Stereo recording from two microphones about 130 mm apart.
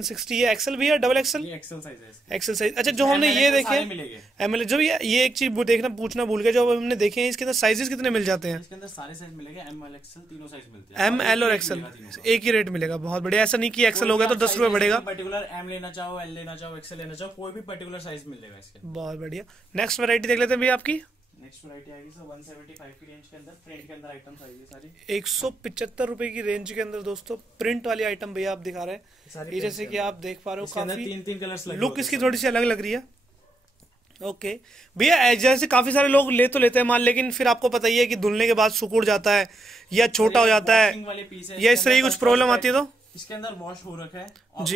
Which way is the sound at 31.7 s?
Centre (ahead or behind).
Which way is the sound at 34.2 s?
5° left (ahead or behind).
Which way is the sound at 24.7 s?
Centre (ahead or behind).